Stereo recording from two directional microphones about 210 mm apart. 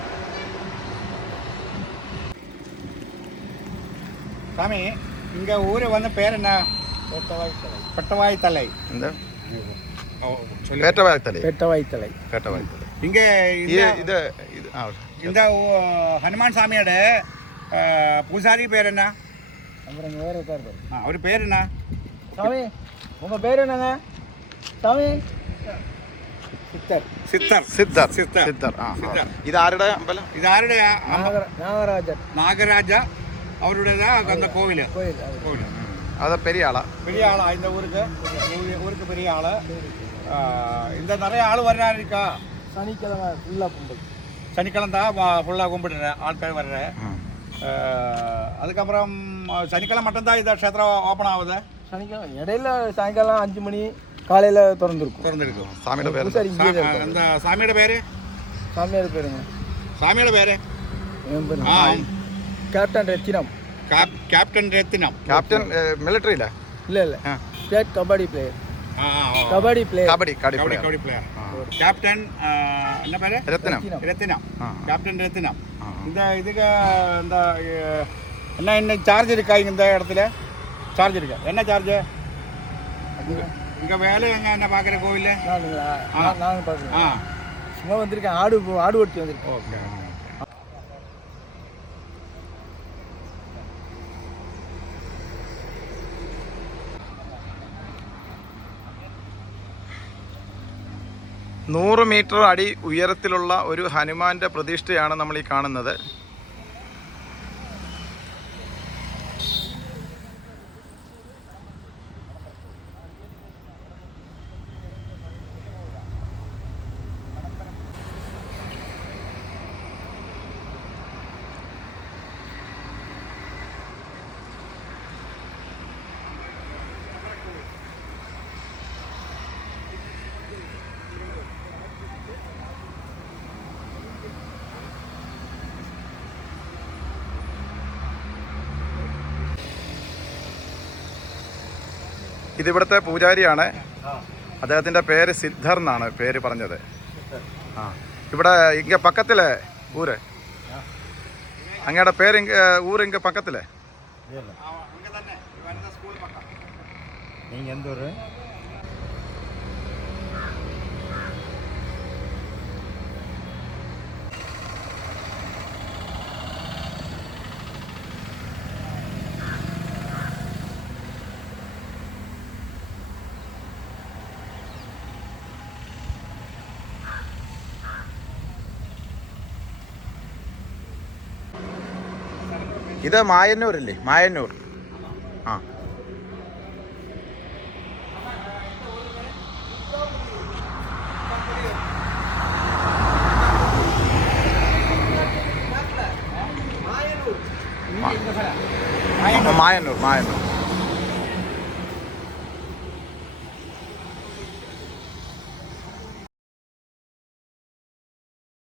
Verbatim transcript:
சாமி, இங்கே ஊர் வந்து பேர் என்ன? பெட்டவாய் தலை. இந்த பெட்டவாய் தலை. பெட்டவாய் தலை. பெட்டவாய் தலை. இங்கே இது இந்த ஹனுமான் சாமியோட பூசாரி பேர் என்ன? அவர் பேர் என்ன? சாமி, உங்கள் பேர் என்னங்க? சாமி, சித்தர். சித்தர். சித்தர். சித்தர். சித்தர். ஆ, இது ஆருடைய அம்பலம்? இது ஆருடைய? நாகராஜர். நாகராஜா அவருடைய அந்த கோவில். கோவில் அதான் பெரிய ஆளா? பெரிய ஆளா இந்த ஊருக்கு? ஊருக்கு பெரிய ஆளா? இந்த நிறைய ஆள் வர்றாரு இருக்கா? சனிக்கிழமை ஃபுல்லாக கும்பிடு. சனிக்கிழமை தான் ஃபுல்லாக கும்பிடுறேன், ஆட்கள் வர்றேன். அதுக்கப்புறம் சனிக்கிழமை மட்டும்தான் இந்த க்ஷேத்திரம் ஓப்பன் ஆகுது. சனிக்கிழமை இடையில சாயங்காலம் அஞ்சு மணி காலையில் திறந்துருக்கும். திறந்துருக்கும். சாமியோட பேர்? அந்த சாமியோட பேர்? சாமியோட பேருங்க. சாமியோட பேர்? கேப்டன் ரத்தினம். கேப்டன் ரத்தினம். கேப்டன் மிலிட்டரியில்? இல்லை இல்லை, state kabaddi player. Kabaddi player. Kabaddi kabaddi kabaddi player. Captain என்ன பேர்? ரத்தினம். ரத்தினம். கேப்டன் ரத்தினம். இந்த இதுக்கு இந்த என்ன என்ன சார்ஜ் இருக்கா இந்த இடத்துல? சார்ஜ் இருக்கா? என்ன சார்ஜ்? இங்கே வேலை எங்கே என்ன பார்க்குற கோவிலில்? நாங்கள் பார்க்குறோம். ஆ, சும்மா வந்திருக்கேன், ஆடு ஆடு ஓட்டி வந்திருக்கேன். ஓகே. നൂറ് മീറ്റർ അടി ഉയരത്തിലുള്ള ഒരു ഹനുമാന്റെ പ്രതിഷ്ഠയാണ് നമ്മൾ ഈ കാണുന്നത്. ഇതിവിടുത്തെ പൂജാരിയാണ്. അദ്ദേഹത്തിൻ്റെ പേര് സിദ്ധർ എന്നാണ് പേര് പറഞ്ഞത്. ആ, ഇവിടെ ഇങ്ങ പക്കത്തിലെ ഊര്? അങ്ങയുടെ പേര് ഊര് ഇങ്ങ പക്കത്തിലെ? ഇത് മായന്നൂരല്ലേ? മായന്നൂർ. ആ, മായന്നൂർ. മായന്നൂർ.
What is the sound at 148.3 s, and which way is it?
Speech, 5° left (ahead or behind).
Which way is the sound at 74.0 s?
50° right (ahead or behind).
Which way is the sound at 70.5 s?
40° right (ahead or behind).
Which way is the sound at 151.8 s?
5° left (ahead or behind).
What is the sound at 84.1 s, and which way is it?
Speech, 50° right (ahead or behind).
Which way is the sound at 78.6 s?
Centre (ahead or behind).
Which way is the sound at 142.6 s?
5° left (ahead or behind).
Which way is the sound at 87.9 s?
Centre (ahead or behind).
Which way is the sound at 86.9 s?
45° right (ahead or behind).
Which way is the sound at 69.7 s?
5° left (ahead or behind).